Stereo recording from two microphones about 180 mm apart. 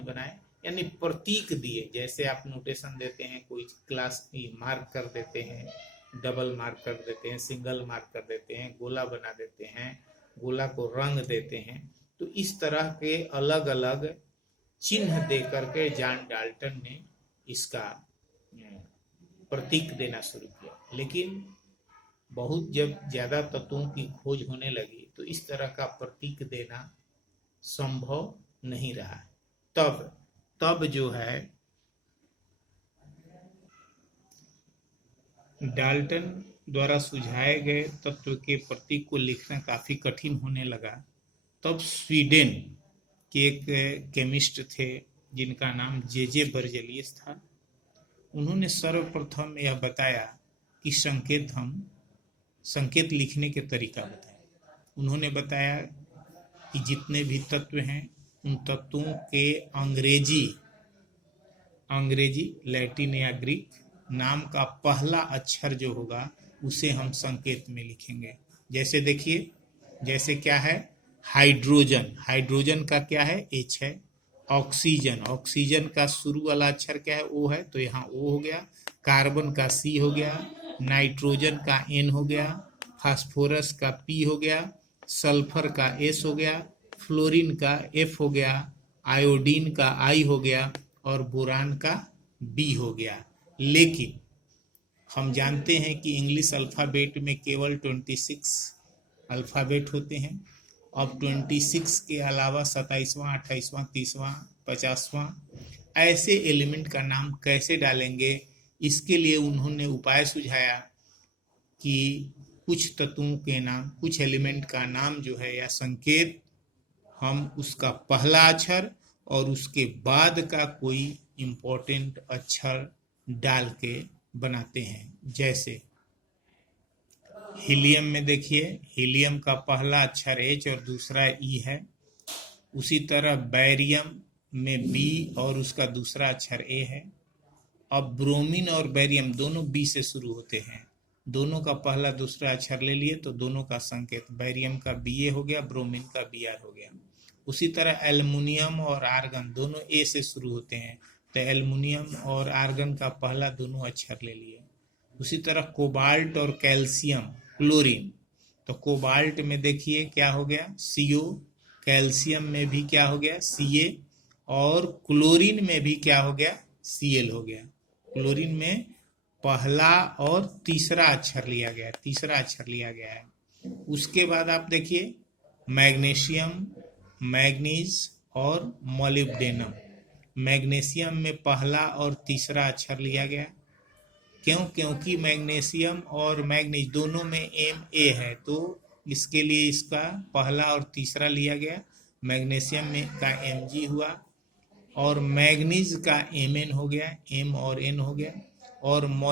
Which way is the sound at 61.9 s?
55° right (ahead or behind).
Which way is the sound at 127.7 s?
55° right (ahead or behind).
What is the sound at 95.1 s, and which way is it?
Speech, 50° right (ahead or behind).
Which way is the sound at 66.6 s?
50° right (ahead or behind).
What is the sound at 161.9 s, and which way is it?
Speech, 55° right (ahead or behind).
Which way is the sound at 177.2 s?
55° right (ahead or behind).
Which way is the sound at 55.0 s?
50° right (ahead or behind).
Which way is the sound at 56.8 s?
55° right (ahead or behind).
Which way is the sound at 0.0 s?
10° left (ahead or behind).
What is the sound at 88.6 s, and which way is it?
A man's voice, 55° right (ahead or behind).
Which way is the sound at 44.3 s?
60° right (ahead or behind).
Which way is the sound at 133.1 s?
50° right (ahead or behind).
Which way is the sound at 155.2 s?
55° right (ahead or behind).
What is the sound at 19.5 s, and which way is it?
Speech, 15° left (ahead or behind).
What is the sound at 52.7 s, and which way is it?
Speech, 55° right (ahead or behind).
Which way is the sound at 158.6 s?
55° right (ahead or behind).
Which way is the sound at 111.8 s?
55° right (ahead or behind).